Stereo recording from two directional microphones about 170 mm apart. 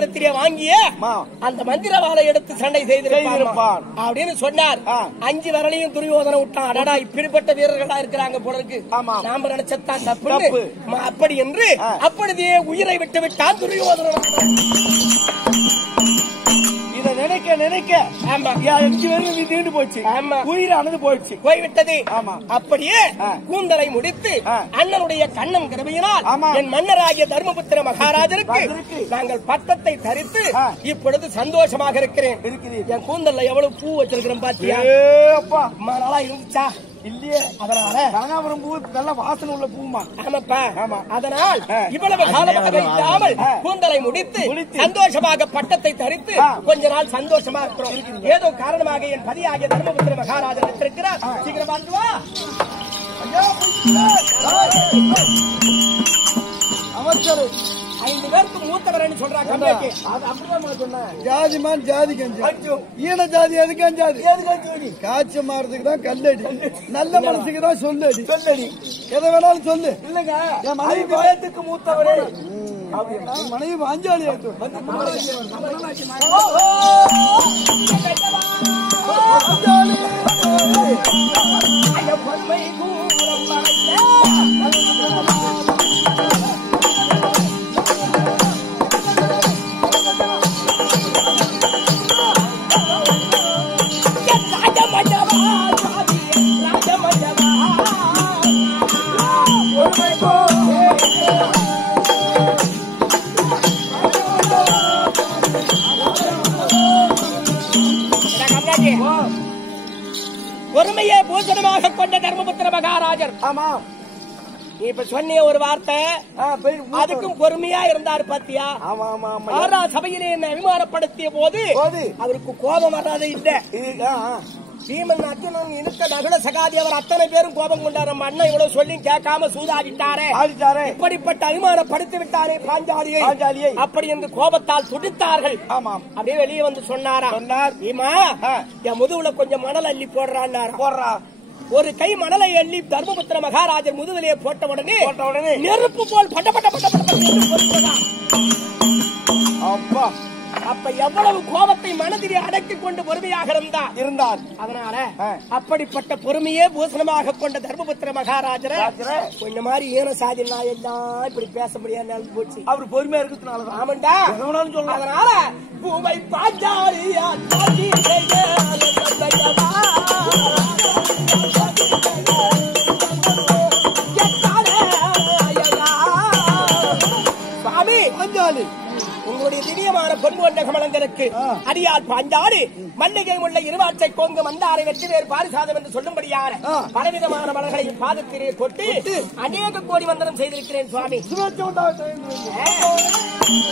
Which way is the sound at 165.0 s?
20° right (ahead or behind).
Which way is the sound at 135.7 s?
Centre (ahead or behind).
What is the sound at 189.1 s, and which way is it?
A man's voice, 10° right (ahead or behind).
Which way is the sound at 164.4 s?
5° left (ahead or behind).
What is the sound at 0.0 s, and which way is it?
Speech, centre (ahead or behind).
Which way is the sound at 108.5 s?
15° right (ahead or behind).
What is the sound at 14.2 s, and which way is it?
Music, 15° right (ahead or behind).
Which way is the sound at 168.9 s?
15° right (ahead or behind).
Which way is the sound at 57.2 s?
25° right (ahead or behind).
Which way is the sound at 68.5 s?
20° right (ahead or behind).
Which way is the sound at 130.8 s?
10° right (ahead or behind).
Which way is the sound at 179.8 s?
15° right (ahead or behind).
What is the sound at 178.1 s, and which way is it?
Music, 5° right (ahead or behind).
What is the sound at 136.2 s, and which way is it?
Speech, 10° right (ahead or behind).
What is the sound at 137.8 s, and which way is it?
Speech, 10° right (ahead or behind).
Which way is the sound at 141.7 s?
10° right (ahead or behind).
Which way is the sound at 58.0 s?
35° right (ahead or behind).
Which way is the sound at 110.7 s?
Centre (ahead or behind).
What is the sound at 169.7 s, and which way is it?
Music, 5° right (ahead or behind).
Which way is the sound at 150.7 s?
15° right (ahead or behind).